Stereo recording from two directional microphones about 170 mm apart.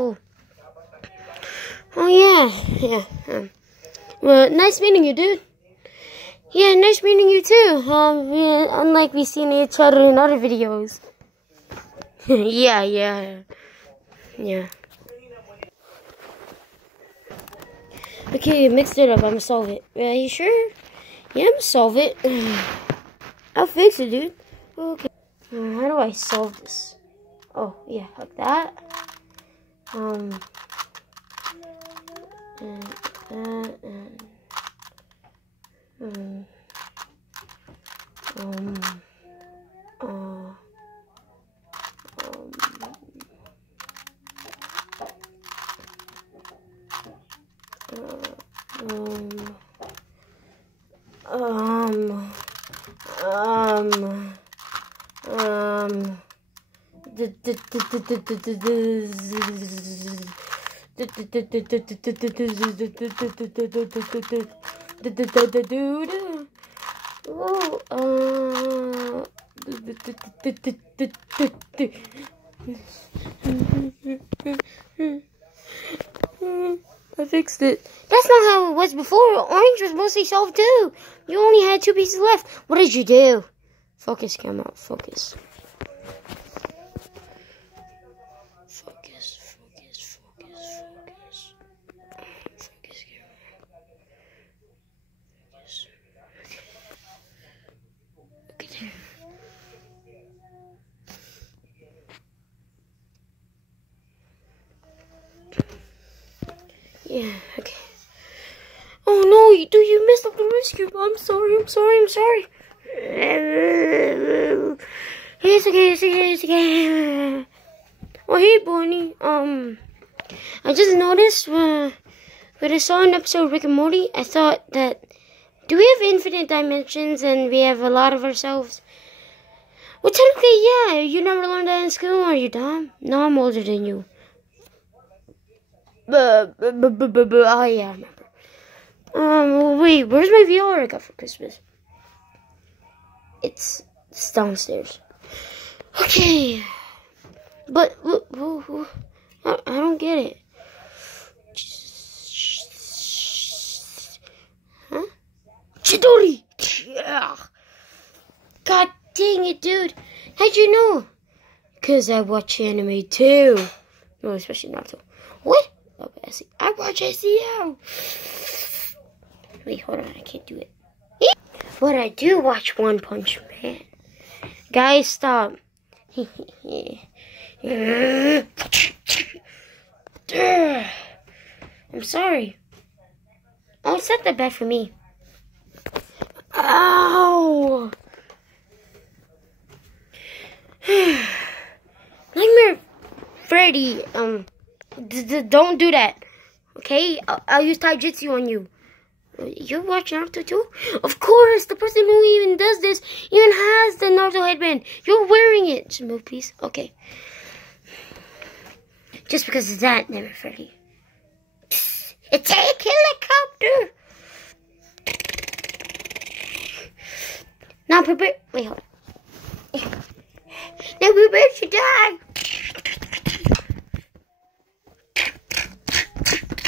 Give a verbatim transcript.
Oh, oh yeah, yeah. Um, well, nice meeting you, dude. Yeah, nice meeting you too. Um, yeah, unlike we've seen each other in other videos. yeah, yeah, yeah. Okay, mixed it up. I'm gonna solve it. Are you sure? Yeah, I'm gonna solve it. I'll fix it, dude. Okay. How do I solve this? Oh, yeah, like that. Um, and that, and, um, um, uh, um, um, um, um, um, oh, uh, I fixed it. That's not how it was before. Orange was mostly solved too. You only had two pieces left. What did you do? Focus, camera. Focus. Focus, focus, focus, focus. Focus, camera. Focus. Look at there. Yeah, okay. Oh no, you do you messed up the Rubik's Cube. I'm sorry, I'm sorry, I'm sorry. It's okay, it's okay, it's okay. Oh hey Bonnie, um, I just noticed uh, when I saw an episode of Rick and Morty, I thought that, do we have infinite dimensions and we have a lot of ourselves? Well technically yeah, you never learned that in school, are you dumb? No, I'm older than you. Uh, oh yeah, I remember. Um, wait, where's my V R I got for Christmas? It's, it's downstairs. Okay, but I, I don't get it. Huh? Chidori! Yeah. God dang it, dude! How'd you know? Cause I watch anime too. No, especially Naruto. What? Oh, I see. I watch S E O. Wait, hold on. I can't do it. But I do watch One Punch Man. Guys, stop. I'm sorry. Oh, it's not that bad for me. Ow! Nightmare Freddy, um, d d don't do that. Okay? I'll, I'll use taijutsu on you. You watch Naruto too? Of course! The person who even does this even has the Naruto headband. You're wearing it. Just move, please. Okay. Just because of that, never Freddy. Psst, it's a helicopter! Now prepare. Wait, hold on. Now prepare to die!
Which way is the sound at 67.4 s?
15° right (ahead or behind).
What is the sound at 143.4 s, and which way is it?
Speech, 10° right (ahead or behind).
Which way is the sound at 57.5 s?
25° right (ahead or behind).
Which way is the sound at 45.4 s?
20° right (ahead or behind).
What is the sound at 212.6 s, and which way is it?
A child's voice, 15° right (ahead or behind).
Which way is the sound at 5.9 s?
15° left (ahead or behind).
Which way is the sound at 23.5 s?
15° left (ahead or behind).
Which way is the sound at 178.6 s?
5° right (ahead or behind).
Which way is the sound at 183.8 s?
5° right (ahead or behind).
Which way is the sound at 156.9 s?
20° right (ahead or behind).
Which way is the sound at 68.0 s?
20° right (ahead or behind).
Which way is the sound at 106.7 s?
15° right (ahead or behind).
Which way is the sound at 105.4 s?
Centre (ahead or behind).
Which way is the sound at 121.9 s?
10° right (ahead or behind).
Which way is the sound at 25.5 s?
20° right (ahead or behind).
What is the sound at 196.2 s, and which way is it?
A woman's voice, 15° left (ahead or behind).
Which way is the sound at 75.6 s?
25° right (ahead or behind).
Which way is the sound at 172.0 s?
5° right (ahead or behind).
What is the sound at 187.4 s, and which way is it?
A woman's voice, 15° right (ahead or behind).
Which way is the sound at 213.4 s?
10° left (ahead or behind).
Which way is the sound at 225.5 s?
15° left (ahead or behind).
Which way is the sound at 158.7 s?
25° right (ahead or behind).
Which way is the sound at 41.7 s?
20° right (ahead or behind).